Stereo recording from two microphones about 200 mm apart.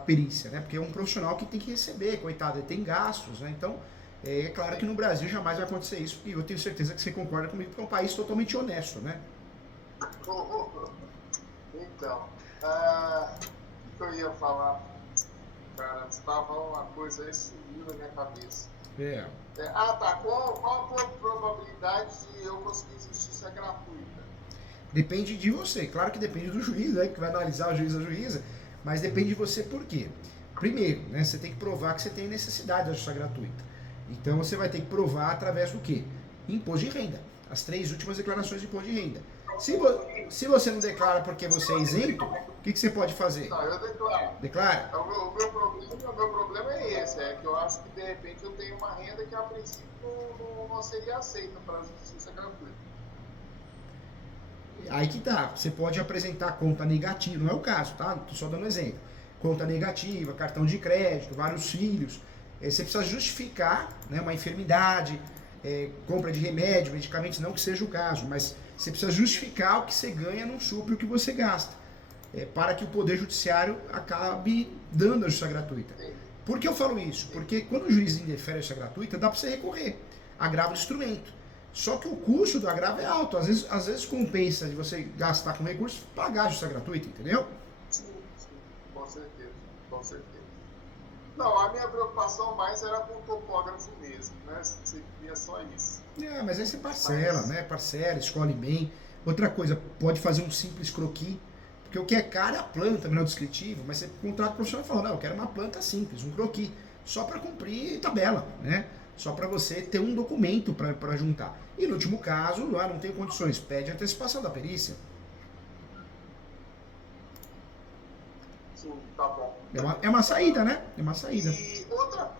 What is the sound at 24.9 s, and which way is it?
A man's voice, 10° right (ahead or behind).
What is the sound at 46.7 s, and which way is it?
Speech, 20° left (ahead or behind).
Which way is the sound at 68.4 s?
10° right (ahead or behind).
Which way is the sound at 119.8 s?
10° right (ahead or behind).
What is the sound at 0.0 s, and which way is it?
Speech, 10° right (ahead or behind).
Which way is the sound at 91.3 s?
20° left (ahead or behind).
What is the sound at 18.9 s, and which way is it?
Speech, 10° right (ahead or behind).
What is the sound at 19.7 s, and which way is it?
A man's voice, 20° left (ahead or behind).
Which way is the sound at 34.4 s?
10° right (ahead or behind).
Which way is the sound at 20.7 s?
20° left (ahead or behind).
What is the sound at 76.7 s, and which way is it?
Speech, 10° right (ahead or behind).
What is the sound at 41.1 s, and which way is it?
Speech, 10° right (ahead or behind).